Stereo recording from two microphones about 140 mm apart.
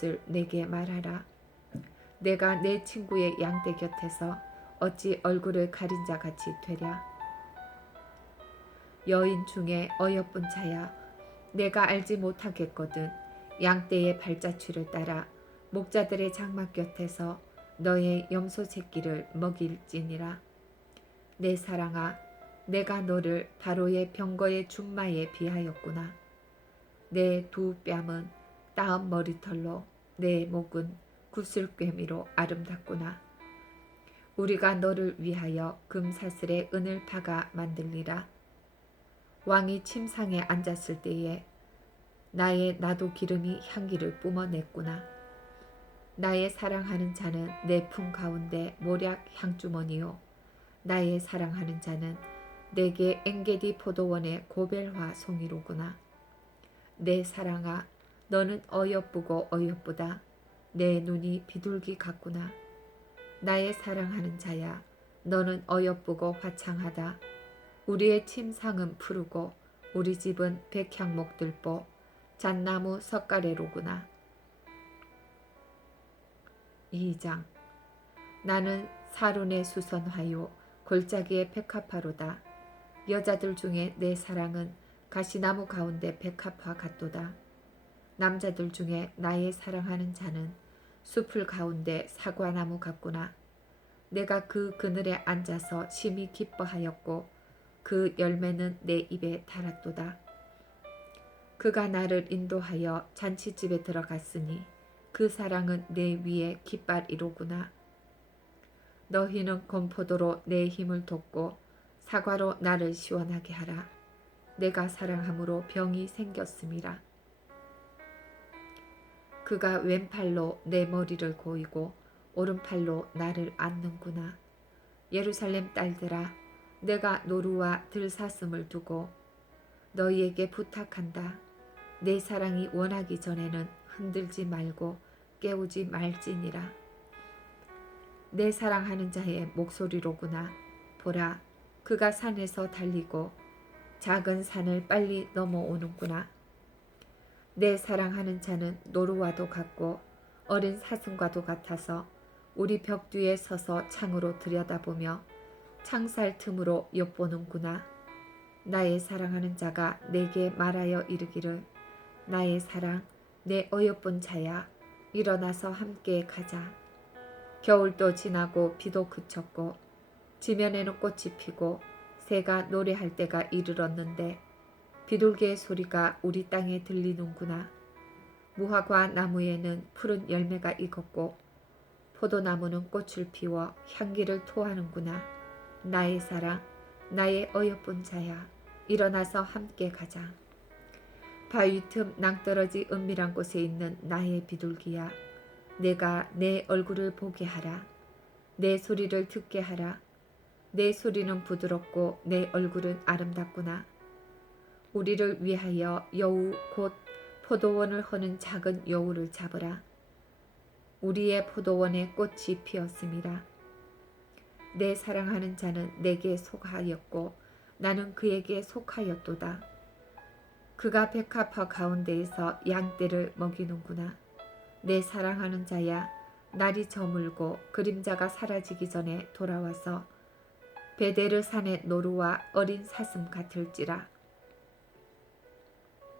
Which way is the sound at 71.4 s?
30° left (ahead or behind).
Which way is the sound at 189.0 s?
25° left (ahead or behind).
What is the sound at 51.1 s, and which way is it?
Speech, 25° left (ahead or behind).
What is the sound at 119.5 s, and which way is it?
Speech, 25° left (ahead or behind).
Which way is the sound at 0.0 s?
35° left (ahead or behind).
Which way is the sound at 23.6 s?
25° left (ahead or behind).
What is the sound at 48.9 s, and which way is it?
Speech, 30° left (ahead or behind).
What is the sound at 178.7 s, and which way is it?
Speech, 25° left (ahead or behind).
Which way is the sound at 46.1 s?
25° left (ahead or behind).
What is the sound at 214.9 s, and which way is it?
A woman's voice, 25° left (ahead or behind).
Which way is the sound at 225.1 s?
30° left (ahead or behind).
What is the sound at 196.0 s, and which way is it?
Speech, 25° left (ahead or behind).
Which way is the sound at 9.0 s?
35° left (ahead or behind).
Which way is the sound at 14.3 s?
30° left (ahead or behind).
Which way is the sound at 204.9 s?
30° left (ahead or behind).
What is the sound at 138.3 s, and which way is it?
Speech, 30° left (ahead or behind).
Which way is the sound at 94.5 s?
30° left (ahead or behind).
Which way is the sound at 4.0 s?
25° left (ahead or behind).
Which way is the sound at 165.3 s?
25° left (ahead or behind).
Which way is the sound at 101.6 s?
25° left (ahead or behind).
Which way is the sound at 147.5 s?
25° left (ahead or behind).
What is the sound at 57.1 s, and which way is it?
Speech, 25° left (ahead or behind).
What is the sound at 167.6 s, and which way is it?
Speech, 25° left (ahead or behind).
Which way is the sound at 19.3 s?
35° left (ahead or behind).